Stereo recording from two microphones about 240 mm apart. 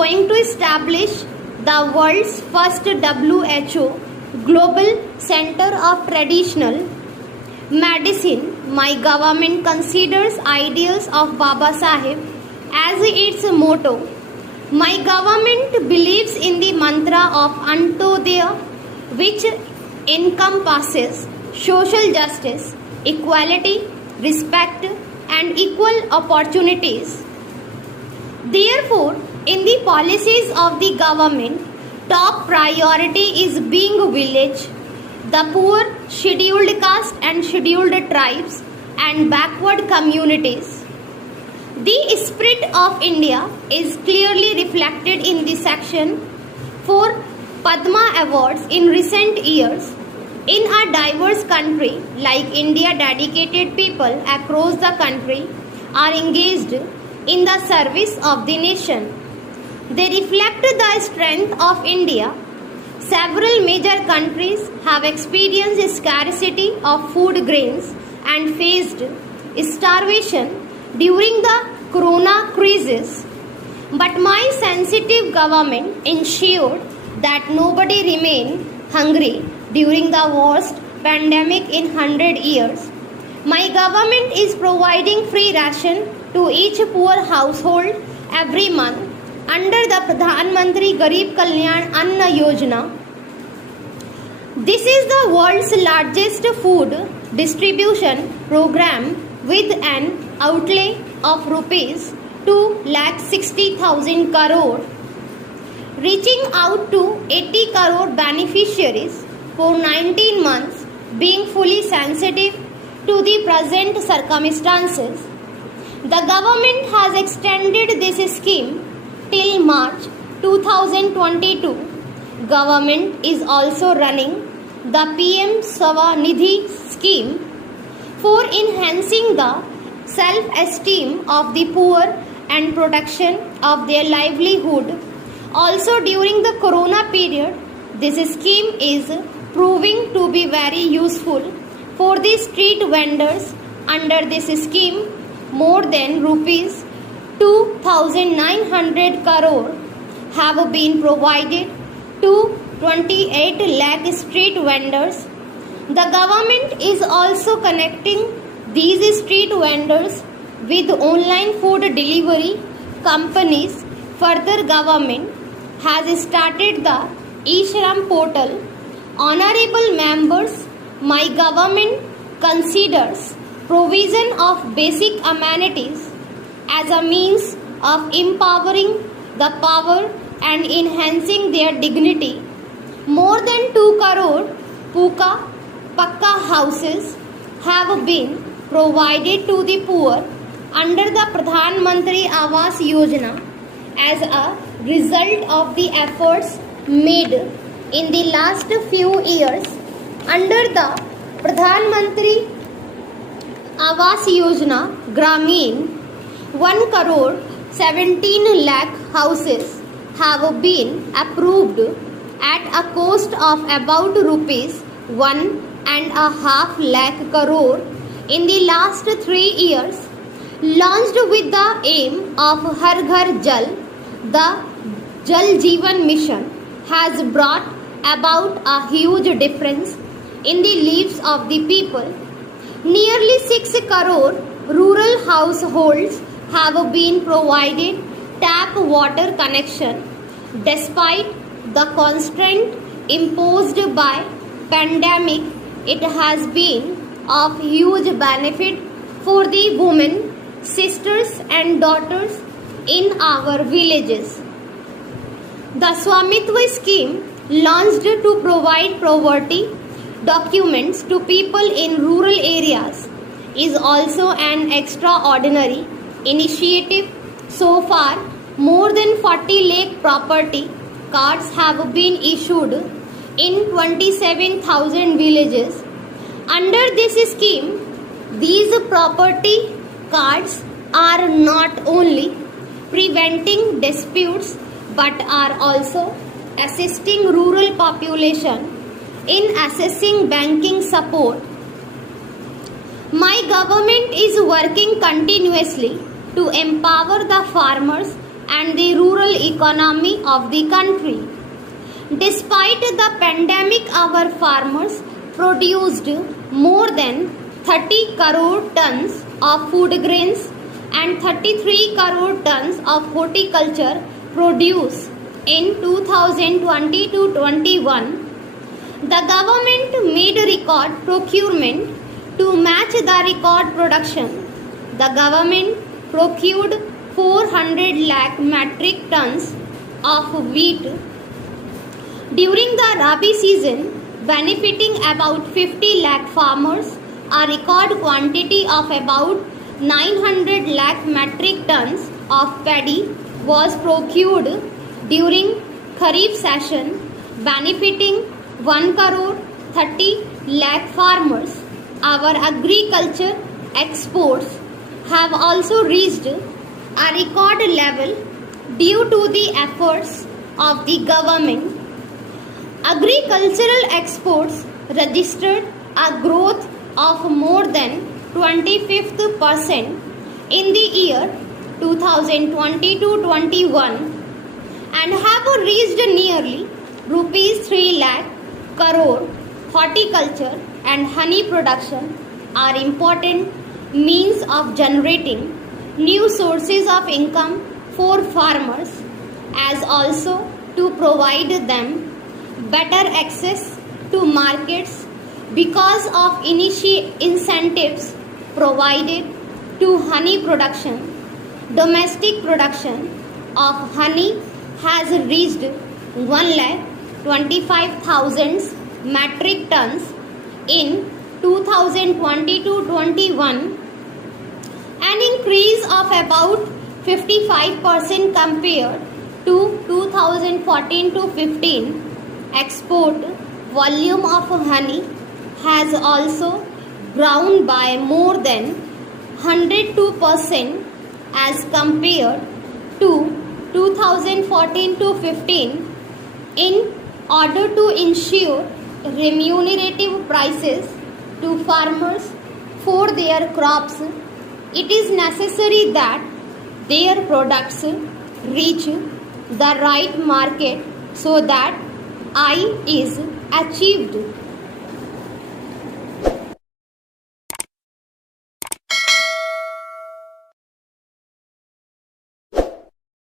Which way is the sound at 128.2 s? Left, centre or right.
Right.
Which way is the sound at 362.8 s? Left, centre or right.
Right.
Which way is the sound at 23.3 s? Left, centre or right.
Right.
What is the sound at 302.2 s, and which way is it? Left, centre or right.
A woman's voice, right.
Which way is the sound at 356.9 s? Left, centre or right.
Right.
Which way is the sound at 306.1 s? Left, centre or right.
Right.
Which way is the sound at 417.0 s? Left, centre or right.
Right.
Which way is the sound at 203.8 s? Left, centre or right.
Centre.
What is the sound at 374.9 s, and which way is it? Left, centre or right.
A woman's voice, right.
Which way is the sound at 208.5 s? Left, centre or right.
Centre.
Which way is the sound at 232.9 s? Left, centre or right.
Centre.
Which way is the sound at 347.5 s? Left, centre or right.
Right.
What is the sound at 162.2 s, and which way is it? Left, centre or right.
A child's voice, right.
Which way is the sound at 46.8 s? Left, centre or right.
Right.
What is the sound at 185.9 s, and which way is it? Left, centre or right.
A woman's voice, right.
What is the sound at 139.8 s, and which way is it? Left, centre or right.
A woman's voice, right.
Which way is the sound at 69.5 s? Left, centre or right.
Right.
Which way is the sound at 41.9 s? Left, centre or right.
Right.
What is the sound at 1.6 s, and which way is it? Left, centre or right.
A woman's voice, right.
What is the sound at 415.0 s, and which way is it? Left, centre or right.
A child's voice, right.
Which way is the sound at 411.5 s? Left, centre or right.
Right.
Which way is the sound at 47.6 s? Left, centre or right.
Right.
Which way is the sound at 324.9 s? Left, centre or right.
Right.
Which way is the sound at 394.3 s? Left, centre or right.
Right.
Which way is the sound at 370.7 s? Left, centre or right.
Right.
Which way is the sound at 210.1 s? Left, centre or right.
Centre.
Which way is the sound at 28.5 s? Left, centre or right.
Right.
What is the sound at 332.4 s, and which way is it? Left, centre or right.
A woman's voice, right.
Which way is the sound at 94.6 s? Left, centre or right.
Right.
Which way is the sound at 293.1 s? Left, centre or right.
Right.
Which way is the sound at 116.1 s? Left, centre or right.
Right.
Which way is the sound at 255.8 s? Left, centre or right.
Right.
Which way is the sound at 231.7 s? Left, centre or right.
Centre.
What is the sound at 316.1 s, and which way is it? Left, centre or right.
A woman's voice, right.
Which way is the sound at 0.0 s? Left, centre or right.
Right.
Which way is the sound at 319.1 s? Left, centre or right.
Right.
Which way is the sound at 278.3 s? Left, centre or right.
Centre.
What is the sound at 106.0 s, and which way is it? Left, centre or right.
A woman's voice, right.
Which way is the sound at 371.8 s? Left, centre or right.
Right.